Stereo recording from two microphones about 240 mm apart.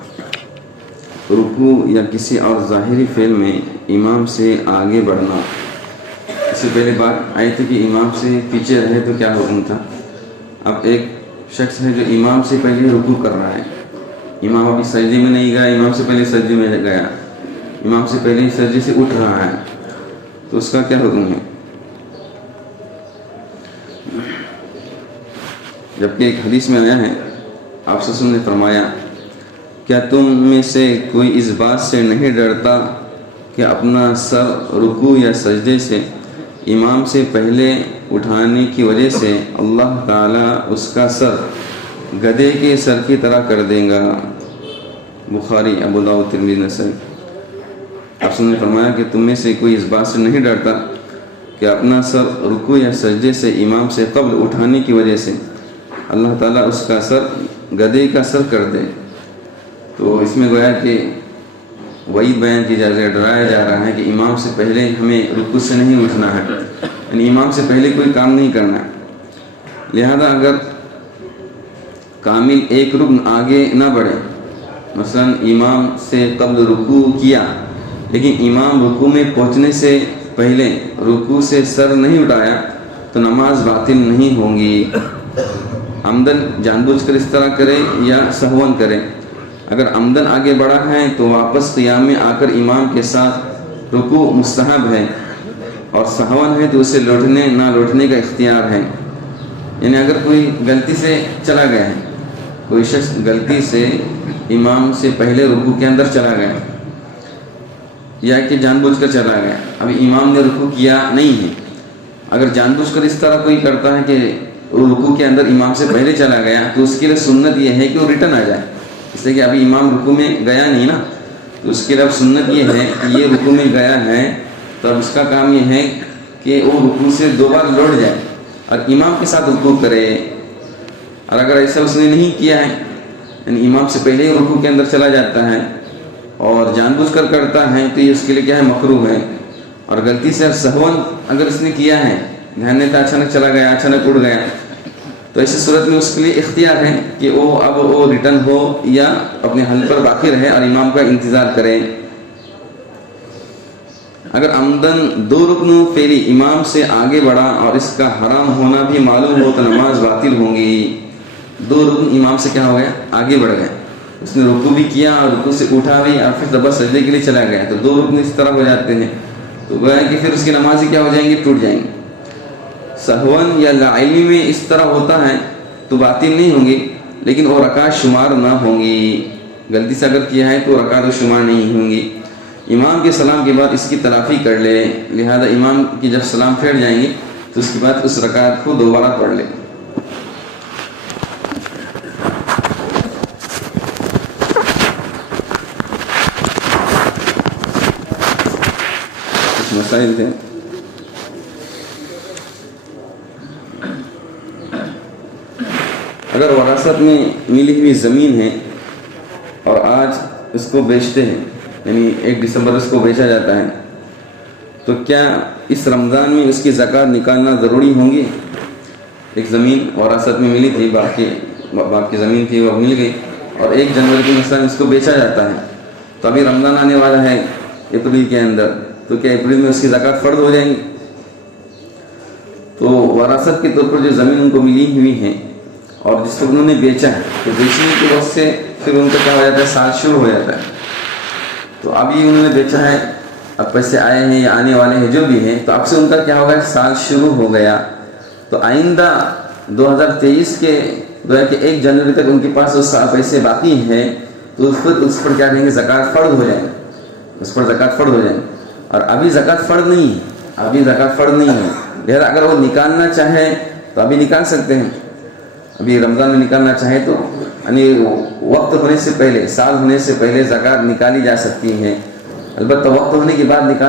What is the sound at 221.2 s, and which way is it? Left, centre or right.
A man's voice, left.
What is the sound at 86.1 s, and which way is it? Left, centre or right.
A man's voice, left.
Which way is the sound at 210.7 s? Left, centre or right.
Left.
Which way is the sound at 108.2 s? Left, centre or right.
Left.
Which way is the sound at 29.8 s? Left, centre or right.
Left.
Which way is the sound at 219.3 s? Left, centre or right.
Left.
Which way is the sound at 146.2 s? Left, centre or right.
Left.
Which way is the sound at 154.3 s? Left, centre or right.
Left.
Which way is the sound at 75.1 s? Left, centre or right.
Left.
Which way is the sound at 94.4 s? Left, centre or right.
Left.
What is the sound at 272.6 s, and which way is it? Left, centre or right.
Speech, left.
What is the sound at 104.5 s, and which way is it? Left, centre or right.
A man's voice, left.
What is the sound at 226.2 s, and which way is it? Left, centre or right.
Speech, left.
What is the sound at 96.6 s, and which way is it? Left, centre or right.
A man's voice, left.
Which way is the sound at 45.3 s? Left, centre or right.
Left.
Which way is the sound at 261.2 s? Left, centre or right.
Left.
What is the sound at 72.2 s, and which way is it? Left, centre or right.
A man's voice, left.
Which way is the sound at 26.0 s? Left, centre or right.
Left.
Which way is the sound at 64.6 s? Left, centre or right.
Left.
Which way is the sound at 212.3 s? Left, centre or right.
Left.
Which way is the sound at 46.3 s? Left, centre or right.
Left.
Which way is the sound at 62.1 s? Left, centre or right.
Left.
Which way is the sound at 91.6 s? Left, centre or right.
Left.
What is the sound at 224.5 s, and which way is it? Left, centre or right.
Speech, left.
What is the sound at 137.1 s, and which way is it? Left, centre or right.
A man's voice, left.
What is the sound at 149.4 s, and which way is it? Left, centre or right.
A man's voice, left.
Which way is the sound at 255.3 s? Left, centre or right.
Left.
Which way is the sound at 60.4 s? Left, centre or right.
Left.